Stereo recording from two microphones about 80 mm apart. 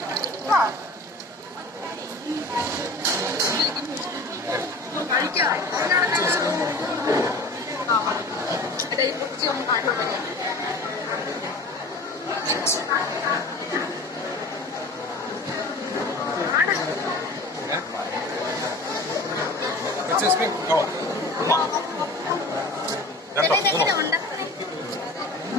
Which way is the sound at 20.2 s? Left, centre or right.
Right.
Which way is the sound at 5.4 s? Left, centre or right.
Right.